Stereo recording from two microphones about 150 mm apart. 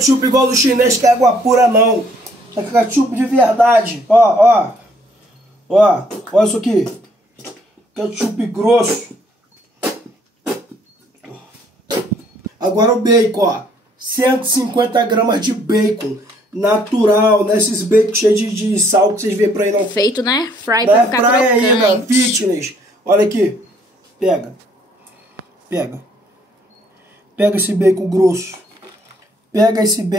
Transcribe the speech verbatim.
Ketchup igual do chinês que é água pura não. Isso aqui é ketchup de verdade. Ó, ó. Ó, olha isso aqui. Ketchup grosso. Agora o bacon, ó. cento e cinquenta gramas de bacon. Natural, né? Esses bacon cheios de, de sal que vocês veem por aí não. Feito, né? Fry pra ficar crocante. Ainda, fitness. Olha aqui. Pega. Pega. Pega esse bacon grosso. Pega esse bacon.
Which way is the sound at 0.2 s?
25° right (ahead or behind).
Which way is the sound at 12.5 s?
25° right (ahead or behind).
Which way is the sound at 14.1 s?
30° right (ahead or behind).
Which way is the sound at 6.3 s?
5° left (ahead or behind).